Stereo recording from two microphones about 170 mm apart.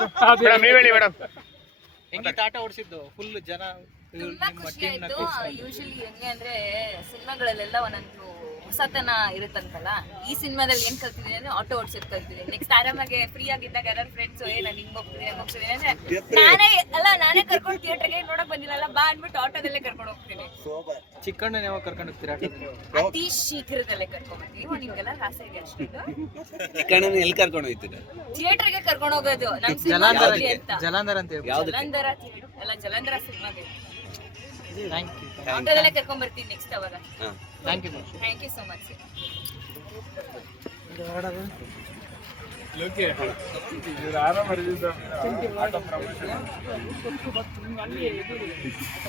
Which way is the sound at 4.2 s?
25° right (ahead or behind).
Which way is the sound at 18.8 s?
30° right (ahead or behind).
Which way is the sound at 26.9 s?
40° right (ahead or behind).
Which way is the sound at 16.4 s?
30° right (ahead or behind).